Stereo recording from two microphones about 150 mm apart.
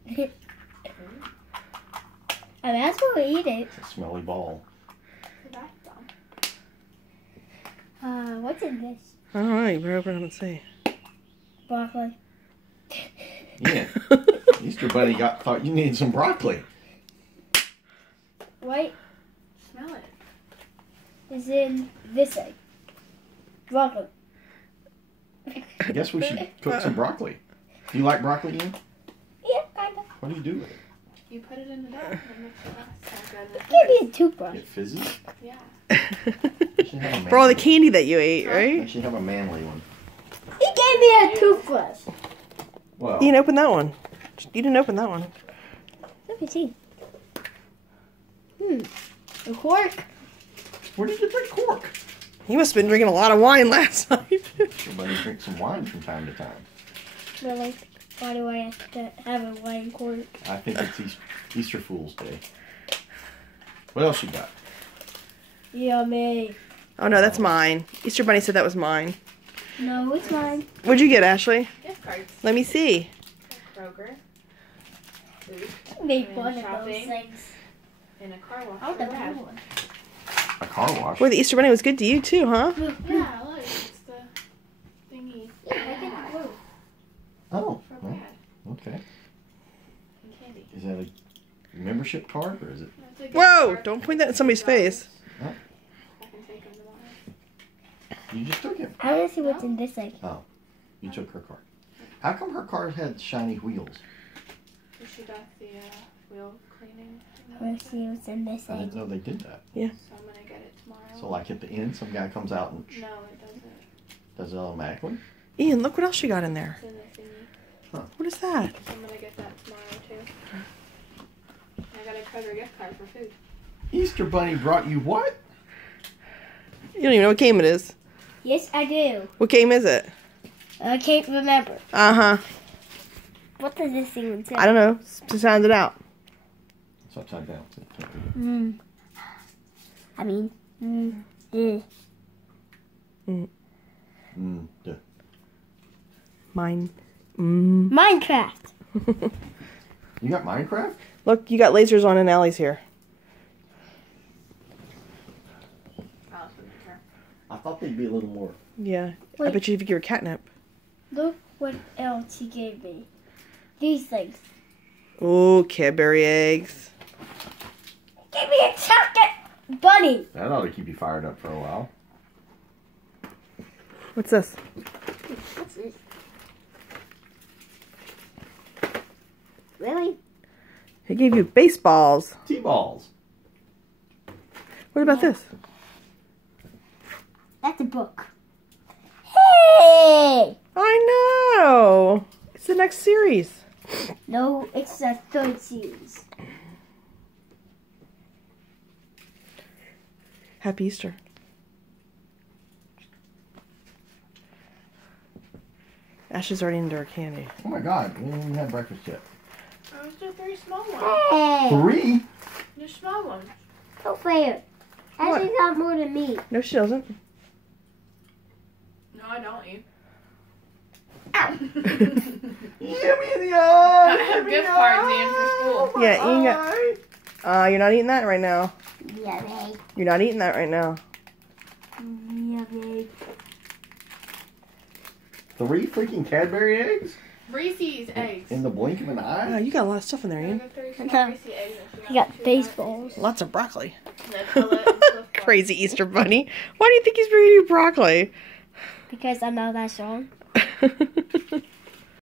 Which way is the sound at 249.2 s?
15° left (ahead or behind).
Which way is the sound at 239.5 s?
20° right (ahead or behind).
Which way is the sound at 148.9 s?
15° left (ahead or behind).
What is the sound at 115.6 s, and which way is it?
A woman's voice, 5° left (ahead or behind).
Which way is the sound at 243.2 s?
20° right (ahead or behind).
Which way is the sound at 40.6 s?
25° left (ahead or behind).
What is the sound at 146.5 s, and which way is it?
Speech, 10° left (ahead or behind).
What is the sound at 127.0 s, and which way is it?
A woman's voice, 5° left (ahead or behind).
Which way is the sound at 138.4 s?
25° left (ahead or behind).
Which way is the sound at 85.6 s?
20° left (ahead or behind).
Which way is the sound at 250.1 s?
Centre (ahead or behind).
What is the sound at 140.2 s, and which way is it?
Speech, 30° left (ahead or behind).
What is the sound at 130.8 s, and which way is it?
A child's voice, 20° left (ahead or behind).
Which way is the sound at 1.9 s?
10° left (ahead or behind).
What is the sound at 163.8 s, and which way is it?
A woman's voice, 20° left (ahead or behind).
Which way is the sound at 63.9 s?
15° right (ahead or behind).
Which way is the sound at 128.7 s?
15° left (ahead or behind).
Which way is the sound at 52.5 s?
10° left (ahead or behind).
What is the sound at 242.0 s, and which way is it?
A woman's voice, 15° left (ahead or behind).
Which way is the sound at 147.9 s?
45° left (ahead or behind).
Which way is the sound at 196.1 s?
5° left (ahead or behind).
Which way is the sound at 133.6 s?
15° left (ahead or behind).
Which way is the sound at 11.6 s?
15° left (ahead or behind).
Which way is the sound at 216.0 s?
5° right (ahead or behind).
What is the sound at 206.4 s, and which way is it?
Speech, centre (ahead or behind).